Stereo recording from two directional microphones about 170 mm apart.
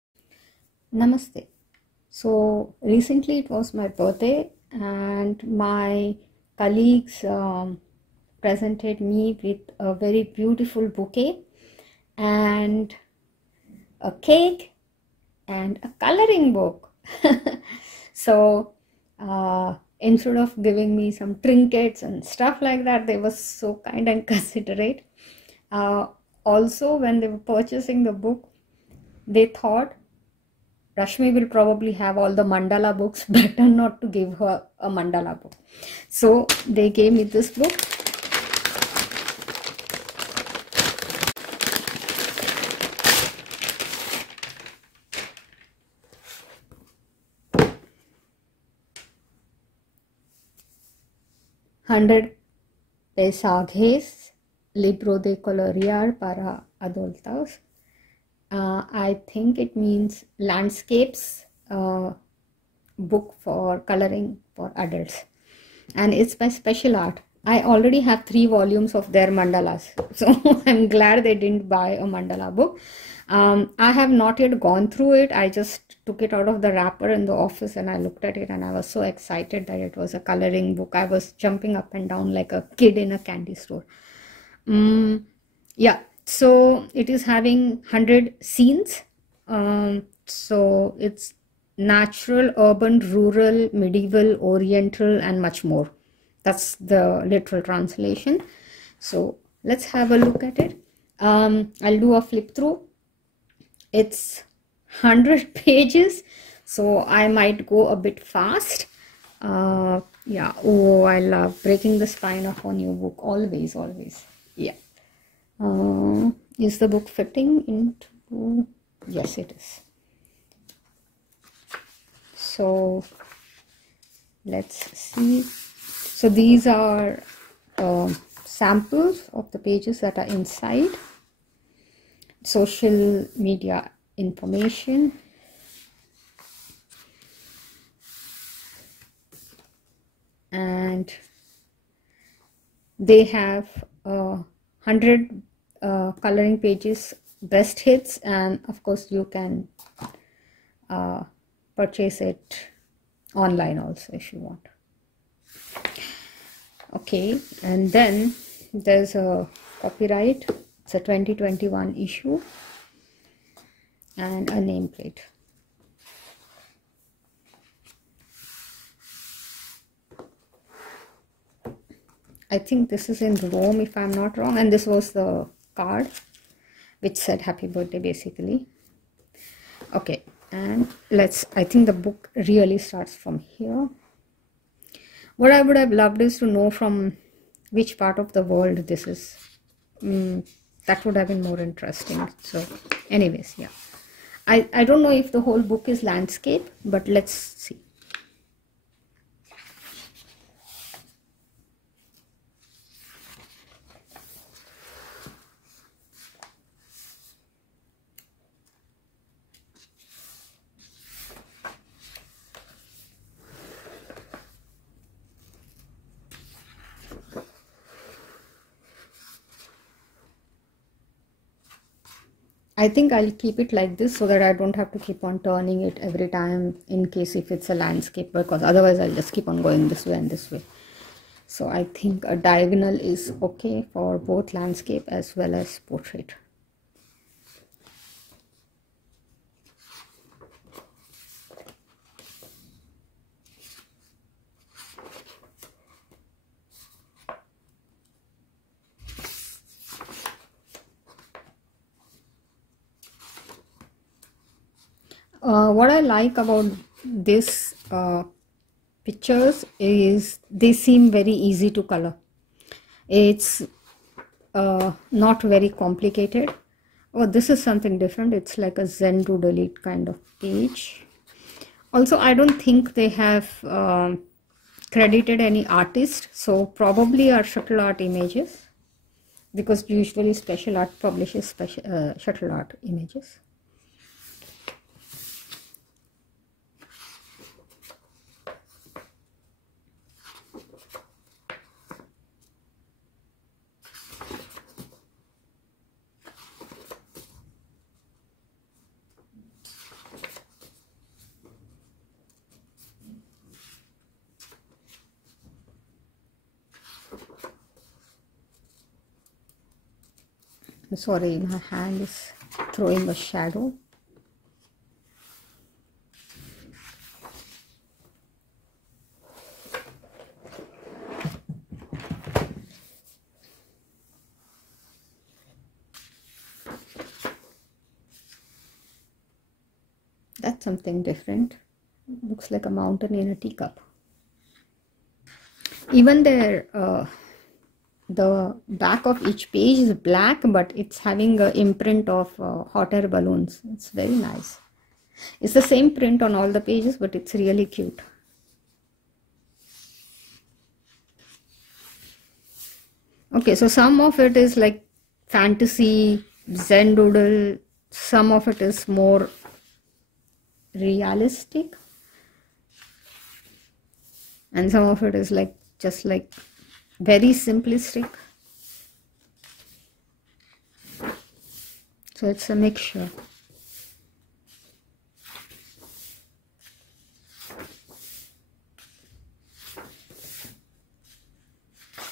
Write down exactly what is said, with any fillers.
Namaste. So recently it was my birthday and my colleagues um, presented me with a very beautiful bouquet and a cake and a coloring book. So uh, instead of giving me some trinkets and stuff like that, they were so kind and considerate. Uh, also, when they were purchasing the book, they thought Rashmi will probably have all the mandala books, better not to give her a mandala book. So they gave me this book. Hundred paisajes, libro de colorear para adultos. Uh, I think it means landscapes uh, book for coloring for adults, and it's by Special Art. I already have three volumes of their mandalas, so I'm glad they didn't buy a mandala book. Um, I have not yet gone through it. I just took it out of the wrapper in the office and I looked at it and I was so excited that it was a coloring book. I was jumping up and down like a kid in a candy store. Um, yeah. So it is having one hundred scenes. Um, so it's natural, urban, rural, medieval, oriental, and much more. That's the literal translation. So let's have a look at it. Um, I'll do a flip through. It's one hundred pages, so I might go a bit fast. Uh, yeah. Oh, I love breaking the spine of a new book. Always, always. Yeah. Uh, is the book fitting into? Yes, it is. So let's see. So these are uh, samples of the pages that are inside. Social media information. And they have uh, one hundred Uh, coloring pages, best hits, and of course you can uh, purchase it online also if you want. Okay, and then there's a copyright. It's a twenty twenty-one issue and a nameplate. I think this is in Rome if I'm not wrong, and this was the card which said happy birthday basically. Okay, and let's, I think the book really starts from here. What I would have loved is to know from which part of the world this is. Mm, that would have been more interesting. So anyways, yeah, I, I don't know if the whole book is landscape, but let's see. I think I'll keep it like this so that I don't have to keep on turning it every time in case if it's a landscape, because otherwise I'll just keep on going this way and this way. So I think a diagonal is okay for both landscape as well as portrait. Uh, what I like about this uh, pictures is they seem very easy to color. It's uh, not very complicated. Oh, this is something different. It's like a Zen to delete kind of page. Also, I don't think they have uh, credited any artist, so probably are Shuttle Art images, because usually Special Art publishes special uh, Shuttle Art images. Sorry, my hand is throwing a shadow. That's something different. Looks like a mountain in a teacup. Even their uh, the back of each page is black, but it's having an imprint of uh, hot air balloons. It's very nice. It's the same print on all the pages, but it's really cute. Okay, so some of it is like fantasy, Zen doodle, some of it is more realistic, and some of it is like just like very simplistic. So it's a mixture.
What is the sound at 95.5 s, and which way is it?
A woman's voice, 50° left (ahead or behind).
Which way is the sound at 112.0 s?
40° left (ahead or behind).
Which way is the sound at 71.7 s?
35° left (ahead or behind).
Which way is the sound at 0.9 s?
30° left (ahead or behind).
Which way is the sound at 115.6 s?
45° left (ahead or behind).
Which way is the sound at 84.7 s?
45° left (ahead or behind).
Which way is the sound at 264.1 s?
40° left (ahead or behind).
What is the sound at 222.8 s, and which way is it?
Speech, 35° left (ahead or behind).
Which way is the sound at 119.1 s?
30° left (ahead or behind).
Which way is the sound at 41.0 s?
5° left (ahead or behind).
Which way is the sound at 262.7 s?
40° left (ahead or behind).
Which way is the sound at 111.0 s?
70° left (ahead or behind).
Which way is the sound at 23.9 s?
40° left (ahead or behind).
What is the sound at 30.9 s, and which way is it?
Speech, 35° left (ahead or behind).